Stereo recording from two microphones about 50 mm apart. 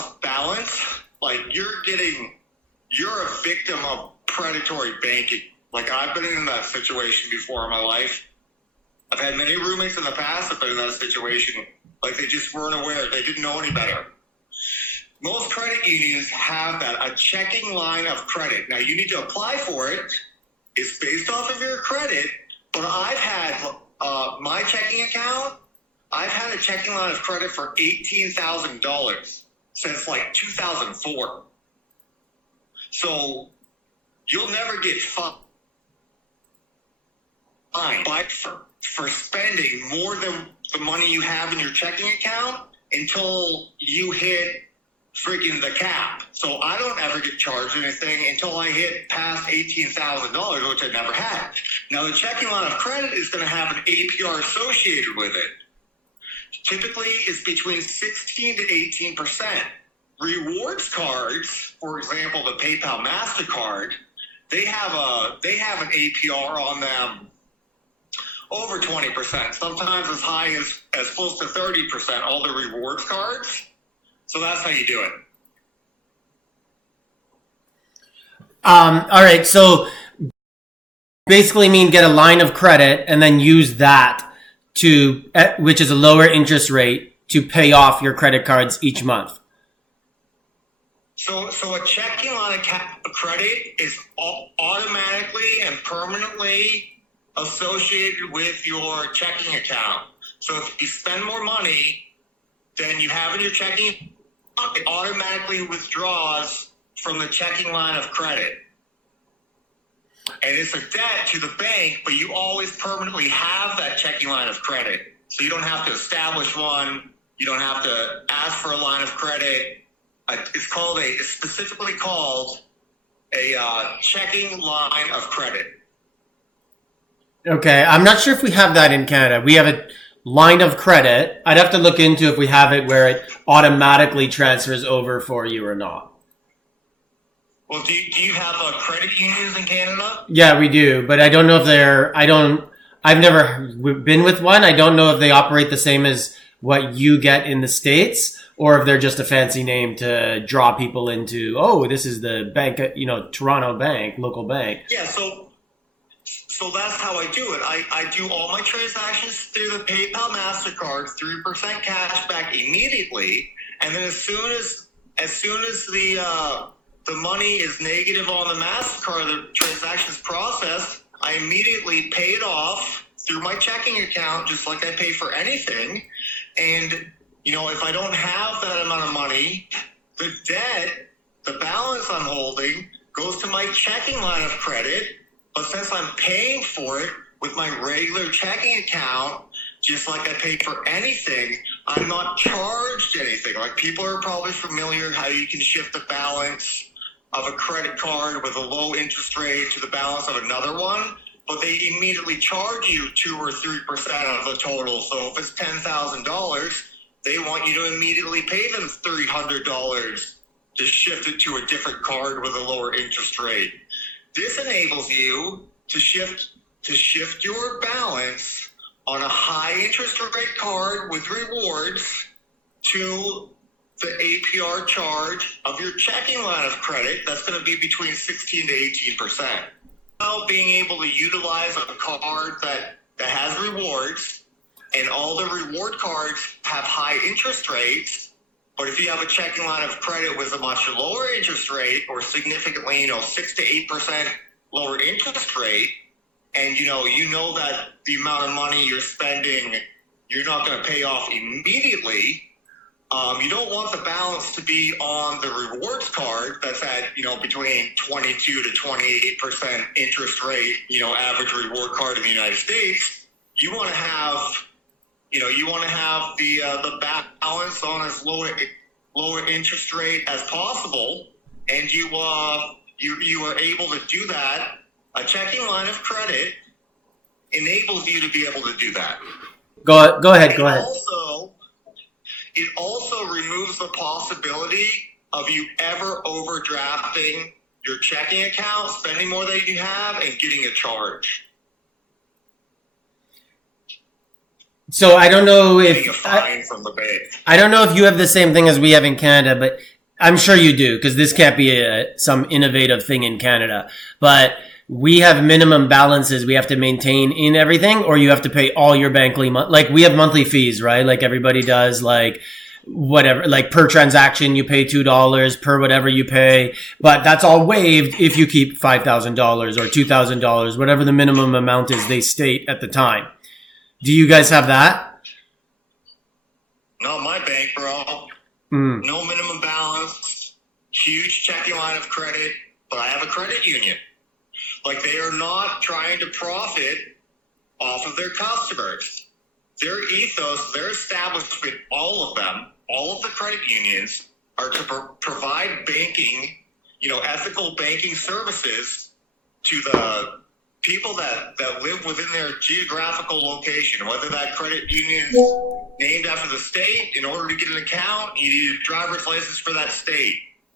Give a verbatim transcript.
balance. Like you're getting, you're a victim of predatory banking. Like I've been in that situation before in my life. I've had many roommates in the past that have been in that situation. Like they just weren't aware. They didn't know any better. Most credit unions have that, a checking line of credit. Now you need to apply for it. It's based off of your credit, but I've had uh, my checking account, I've had a checking line of credit for eighteen thousand dollars since like two thousand four. So you'll never get fined for, for spending more than the money you have in your checking account until you hit freaking the cap. So I don't ever get charged anything until I hit past eighteen thousand dollars, which I never had. Now the checking line of credit is going to have an A P R associated with it. Typically it's between sixteen to eighteen percent. Rewards cards, for example, the PayPal MasterCard, they have a they have an A P R on them over twenty percent. Sometimes as high as, as close to thirty percent, all the rewards cards. So that's how you do it. Um, all right. So basically mean get a line of credit and then use that to, which is a lower interest rate, to pay off your credit cards each month. So, so a checking line of credit is automatically and permanently associated with your checking account. So if you spend more money than you have in your checking, it automatically withdraws from the checking line of credit. And it's a debt to the bank, but you always permanently have that checking line of credit. So you don't have to establish one. You don't have to ask for a line of credit. It's called a, it's specifically called a uh, checking line of credit. Okay. I'm not sure if we have that in Canada. We have a line of credit. I'd have to look into if we have it where it automatically transfers over for you or not. Well, do you, do you have a credit unions in Canada? Yeah, we do, but I don't know if they're, I don't, I've never been with one. I don't know if they operate the same as what you get in the States, or if they're just a fancy name to draw people into, oh, this is the bank, you know, Toronto bank, local bank. Yeah, so so that's how I do it. I, I do all my transactions through the PayPal MasterCard, three percent cash back immediately, and then as soon as as soon as the uh, the money is negative on the MasterCard, the transaction is processed, I immediately pay it off through my checking account, just like I pay for anything. And, you know, if I don't have that amount of money, the debt The balance I'm holding goes to my checking line of credit, but since I'm paying for it with my regular checking account, just like I pay for anything, I'm not charged anything. Like, people are probably familiar how you can shift the balance of a credit card with a low interest rate to the balance of another one, but they immediately charge you two or three percent of the total. So if it's ten thousand dollars, they want you to immediately pay them three hundred dollars to shift it to a different card with a lower interest rate. This enables you to shift to shift your balance on a high interest rate card with rewards to the A P R charge of your checking line of credit. That's going to be between sixteen to eighteen percent. Now, being able to utilize a card that, that has rewards, and all the reward cards have high interest rates, but if you have a checking line of credit with a much lower interest rate, or significantly, you know, six to eight percent lower interest rate, and you know, you know that the amount of money you're spending, you're not going to pay off immediately. Um, you don't want the balance to be on the rewards card that's at, you know, between twenty-two to twenty-eight percent interest rate, you know, average reward card in the United States. You want to have, you know, you want to have the uh, the balance on as low lower interest rate as possible, and you uh you you are able to do that. A checking line of credit enables you to be able to do that. Go go ahead. And go ahead. Also, it also removes the possibility of you ever overdrafting your checking account, spending more than you have, and getting a charge. So I don't know if a fine I, from the bank. I don't know if you have the same thing as we have in Canada, but I'm sure you do, because this can't be a, some innovative thing in Canada. But we have minimum balances we have to maintain in everything, or you have to pay all your bankly month. Like, we have monthly fees, right? Like everybody does, like whatever, like per transaction, you pay two dollars per whatever you pay, but that's all waived if you keep five thousand dollars or two thousand dollars, whatever the minimum amount is they state at the time. Do you guys have that? Not my bank, bro. Mm. No minimum balance, huge checking line of credit, but I have a credit union. Like, they are not trying to profit off of their customers. Their ethos, their establishment, all of them, all of the credit unions are to pro- provide banking, you know, ethical banking services to the people that, that live within their geographical location. Whether that credit union is named after the state, in order to get an account, you need a driver's license for that state.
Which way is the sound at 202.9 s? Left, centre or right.
Left.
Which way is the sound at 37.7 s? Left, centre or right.
Left.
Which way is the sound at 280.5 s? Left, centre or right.
Left.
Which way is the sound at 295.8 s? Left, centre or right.
Left.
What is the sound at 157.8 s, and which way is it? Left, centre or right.
Speech, left.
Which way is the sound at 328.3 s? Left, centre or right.
Centre.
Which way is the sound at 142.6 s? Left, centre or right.
Centre.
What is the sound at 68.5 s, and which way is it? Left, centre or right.
Speech, left.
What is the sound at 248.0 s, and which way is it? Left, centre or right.
Speech, left.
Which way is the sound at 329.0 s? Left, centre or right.
Left.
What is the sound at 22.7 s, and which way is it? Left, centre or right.
Throat clearing, left.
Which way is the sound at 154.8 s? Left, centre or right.
Left.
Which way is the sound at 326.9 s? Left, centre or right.
Left.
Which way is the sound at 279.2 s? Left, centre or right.
Centre.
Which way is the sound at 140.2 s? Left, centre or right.
Centre.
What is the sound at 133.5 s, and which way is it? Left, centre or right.
Speech, centre.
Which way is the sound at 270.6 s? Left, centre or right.
Left.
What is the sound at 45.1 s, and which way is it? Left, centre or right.
Speech, left.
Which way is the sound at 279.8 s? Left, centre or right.
Centre.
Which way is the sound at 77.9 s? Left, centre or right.
Centre.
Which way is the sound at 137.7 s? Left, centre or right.
Left.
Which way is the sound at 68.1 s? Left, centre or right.
Left.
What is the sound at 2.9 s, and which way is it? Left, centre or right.
Speech, left.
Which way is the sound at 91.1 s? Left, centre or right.
Left.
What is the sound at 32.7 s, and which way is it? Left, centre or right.
A woman's voice, left.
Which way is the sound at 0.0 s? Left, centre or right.
Left.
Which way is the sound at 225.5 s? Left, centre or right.
Left.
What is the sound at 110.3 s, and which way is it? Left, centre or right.
A man's voice, left.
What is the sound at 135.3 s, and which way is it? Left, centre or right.
Speech, centre.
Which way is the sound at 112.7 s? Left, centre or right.
Left.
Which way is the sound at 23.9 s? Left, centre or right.
Left.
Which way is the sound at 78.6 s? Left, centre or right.
Centre.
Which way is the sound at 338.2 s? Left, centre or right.
Left.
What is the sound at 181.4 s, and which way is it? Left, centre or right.
A man's voice, left.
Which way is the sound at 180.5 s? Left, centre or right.
Left.